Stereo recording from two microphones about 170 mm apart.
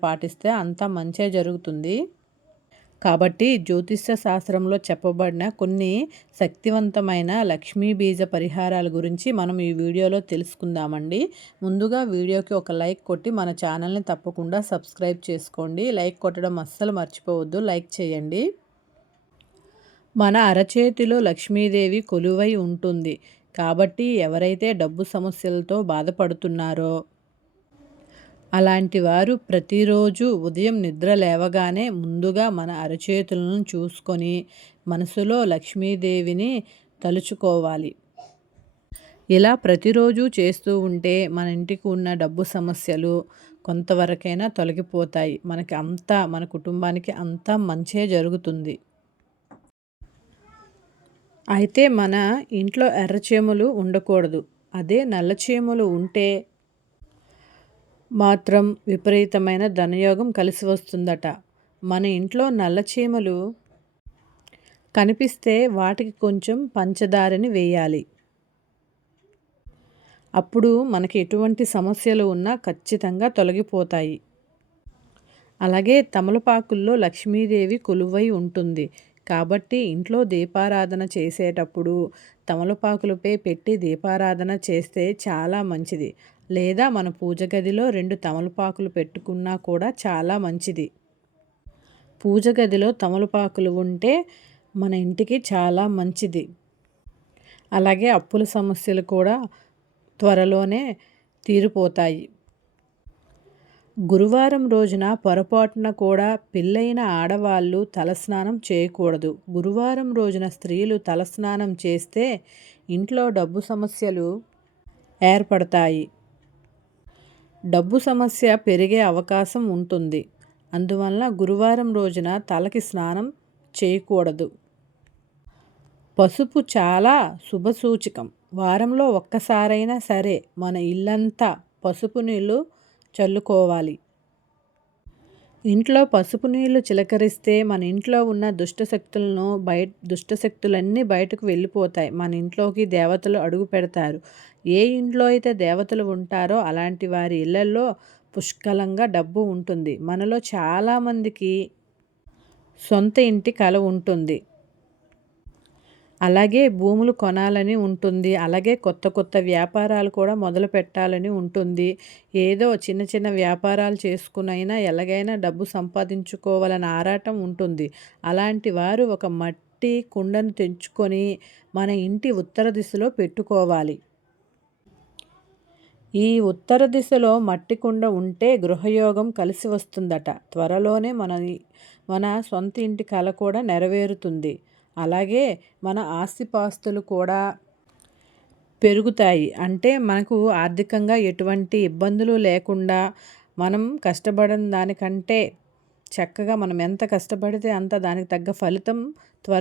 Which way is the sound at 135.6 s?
45° right (ahead or behind).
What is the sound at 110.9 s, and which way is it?
Speech, 40° right (ahead or behind).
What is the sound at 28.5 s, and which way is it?
Speech, 45° right (ahead or behind).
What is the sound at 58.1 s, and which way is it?
Speech, 45° right (ahead or behind).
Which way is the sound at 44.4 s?
45° right (ahead or behind).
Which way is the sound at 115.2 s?
40° right (ahead or behind).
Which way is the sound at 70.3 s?
40° right (ahead or behind).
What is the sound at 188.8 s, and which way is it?
Speech, 35° right (ahead or behind).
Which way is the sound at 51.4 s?
50° right (ahead or behind).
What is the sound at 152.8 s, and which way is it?
A woman's voice, 40° right (ahead or behind).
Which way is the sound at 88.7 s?
45° right (ahead or behind).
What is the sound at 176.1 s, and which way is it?
Speech, 30° right (ahead or behind).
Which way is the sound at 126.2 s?
35° right (ahead or behind).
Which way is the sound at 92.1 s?
45° right (ahead or behind).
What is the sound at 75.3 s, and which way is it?
Speech, 45° right (ahead or behind).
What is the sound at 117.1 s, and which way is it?
A woman's voice, 30° right (ahead or behind).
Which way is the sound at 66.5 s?
45° right (ahead or behind).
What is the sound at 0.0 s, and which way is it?
Speech, 30° right (ahead or behind).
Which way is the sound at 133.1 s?
35° right (ahead or behind).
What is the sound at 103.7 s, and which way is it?
Speech, 40° right (ahead or behind).